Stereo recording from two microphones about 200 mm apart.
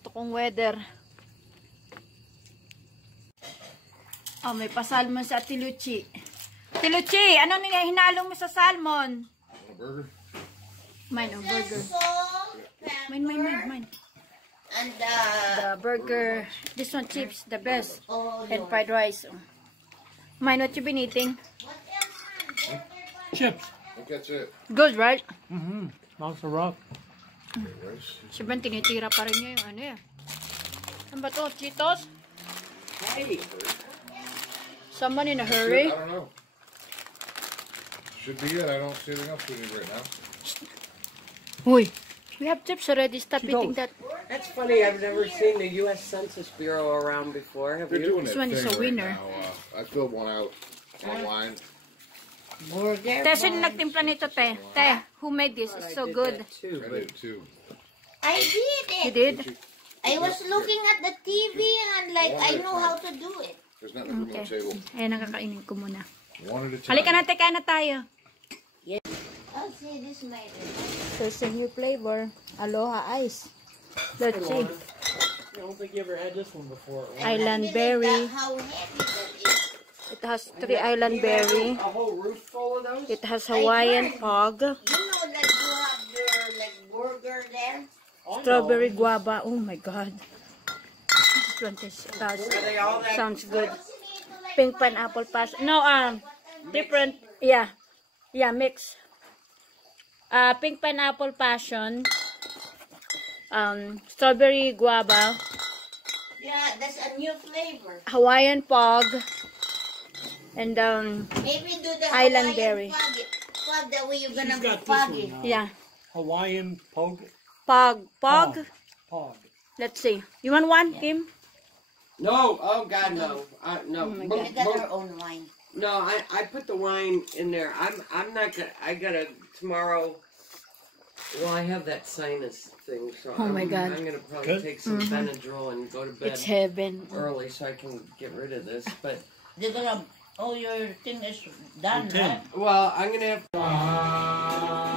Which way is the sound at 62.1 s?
25° left (ahead or behind).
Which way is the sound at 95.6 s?
Centre (ahead or behind).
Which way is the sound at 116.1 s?
55° right (ahead or behind).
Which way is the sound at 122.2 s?
25° left (ahead or behind).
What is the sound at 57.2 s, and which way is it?
Speech, 45° left (ahead or behind).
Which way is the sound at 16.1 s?
Centre (ahead or behind).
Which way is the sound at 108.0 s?
5° left (ahead or behind).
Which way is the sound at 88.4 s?
5° left (ahead or behind).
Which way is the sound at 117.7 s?
Centre (ahead or behind).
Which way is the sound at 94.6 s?
15° left (ahead or behind).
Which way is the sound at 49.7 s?
50° left (ahead or behind).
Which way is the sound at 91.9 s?
Centre (ahead or behind).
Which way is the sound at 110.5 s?
5° left (ahead or behind).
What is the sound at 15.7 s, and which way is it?
Speech, 10° left (ahead or behind).